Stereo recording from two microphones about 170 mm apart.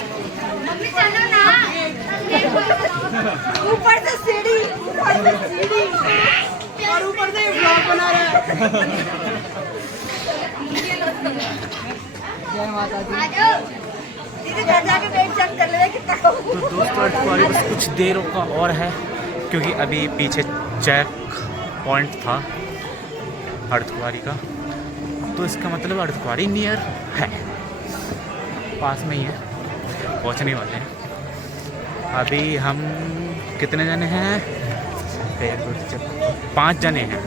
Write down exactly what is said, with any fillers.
mummy चलो ना ऊपर से सीढ़ी ऊपर से सीढ़ी और ऊपर से ब्लॉग बना रहा है जय माता दी दीदी घर जाके पेट चेक कर ले कितना तो दोस्तों हमारे बस कुछ देर का और है क्योंकि अभी पीछे चेक पॉइंट था अर्धकुंवारी का तो इसका मतलब अर्धकुंवारी नियर है पास में ही है पहुंचने वाले हैं अभी हम कितने जने हैं एक दो पाँच जने हैं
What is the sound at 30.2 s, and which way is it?
Speech, 10° left (ahead or behind).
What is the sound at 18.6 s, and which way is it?
Speech, 10° left (ahead or behind).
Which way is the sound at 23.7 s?
15° left (ahead or behind).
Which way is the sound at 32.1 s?
20° left (ahead or behind).